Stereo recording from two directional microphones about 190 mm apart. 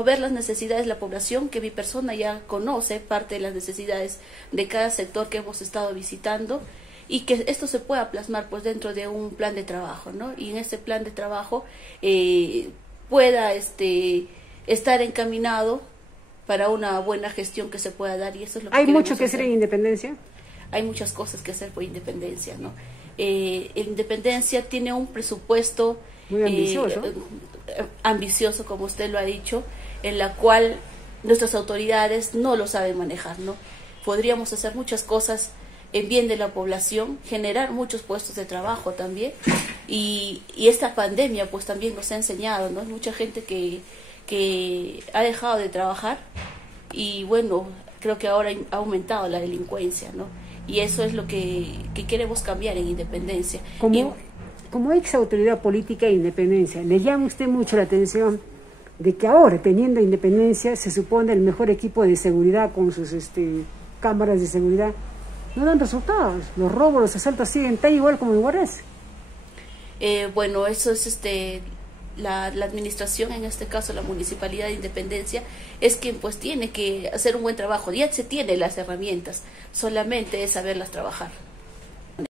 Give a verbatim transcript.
Ver las necesidades de la población, que mi persona ya conoce parte de las necesidades de cada sector que hemos estado visitando, y que esto se pueda plasmar pues dentro de un plan de trabajo, ¿no? Y en ese plan de trabajo eh, pueda este estar encaminado para una buena gestión que se pueda dar, y eso es lo que ¿Hay mucho que hacer en Independencia? Hay muchas cosas que hacer por Independencia, ¿no? Eh, Independencia tiene un presupuesto muy ambicioso, eh, ambicioso, como usted lo ha dicho, en la cual nuestras autoridades no lo saben manejar, ¿no? Podríamos hacer muchas cosas en bien de la población, generar muchos puestos de trabajo también, y, y esta pandemia pues también nos ha enseñado, ¿no? Hay mucha gente que, que ha dejado de trabajar, y bueno, creo que ahora ha aumentado la delincuencia, ¿no? Y eso es lo que, que queremos cambiar en Independencia. Como, y, como ex autoridad política de Independencia, ¿le llama usted mucho la atención de que ahora, teniendo Independencia, se supone el mejor equipo de seguridad con sus este, cámaras de seguridad, no dan resultados? Los robos, los asaltos siguen tan igual como en Huaraz. Eh, bueno, eso es este la, la administración, en este caso la Municipalidad de Independencia, es quien pues tiene que hacer un buen trabajo. Ya se tiene las herramientas, solamente es saberlas trabajar.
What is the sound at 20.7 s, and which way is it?
A woman's voice, 10° right (ahead or behind).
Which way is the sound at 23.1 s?
10° right (ahead or behind).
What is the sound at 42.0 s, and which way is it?
Speech, centre (ahead or behind).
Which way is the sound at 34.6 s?
5° right (ahead or behind).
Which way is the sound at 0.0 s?
5° right (ahead or behind).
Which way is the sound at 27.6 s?
5° right (ahead or behind).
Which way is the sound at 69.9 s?
Centre (ahead or behind).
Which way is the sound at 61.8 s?
15° right (ahead or behind).